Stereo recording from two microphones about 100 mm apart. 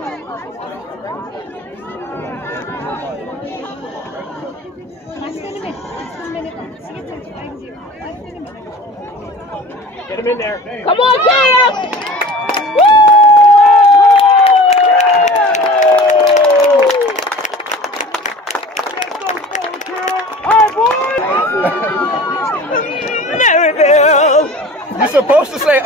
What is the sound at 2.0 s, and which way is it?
Chatter, 25° left (ahead or behind).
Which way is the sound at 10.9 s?
60° left (ahead or behind).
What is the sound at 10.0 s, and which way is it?
Speech, 25° left (ahead or behind).